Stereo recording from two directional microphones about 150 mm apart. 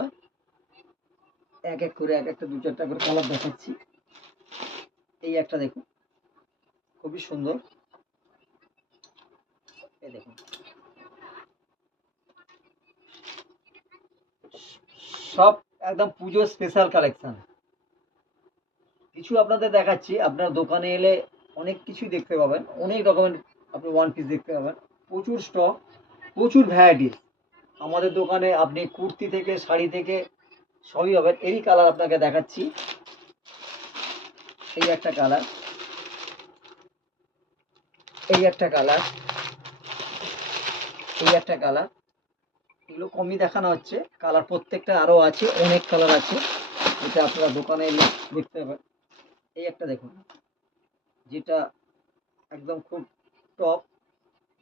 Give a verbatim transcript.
এক এক করে এক একটা দু চারটা করে কালার দেখাচ্ছি। এই একটা দেখুন, খুবই সুন্দর। এই দেখুন, সব একদম পুজো স্পেশাল কালেকশন। কিছু আপনাদের দেখাচ্ছি, আপনার দোকানে এলে অনেক কিছুই দেখতে পাবেন, অনেক রকমের আপনি ওয়ান পিস দেখতে পাবেন, প্রচুর স্টক, প্রচুর ভ্যারাইটিস। আমাদের দোকানে আপনি কুর্তি থেকে শাড়ি থেকে সবই পাবেন। এই কালার আপনাকে দেখাচ্ছি, এই একটা কালার, এই একটা কালার, এই একটা কালার। এগুলো কমই দেখানো হচ্ছে, কালার প্রত্যেকটা আরও আছে, অনেক কালার আছে, এটা আপনারা দোকানে এলে দেখতে পাবেন। এই একটা দেখুন, যেটা একদম খুব টপ,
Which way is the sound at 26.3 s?
75° right (ahead or behind).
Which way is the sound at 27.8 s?
45° right (ahead or behind).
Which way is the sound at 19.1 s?
50° right (ahead or behind).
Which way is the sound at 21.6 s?
90° right.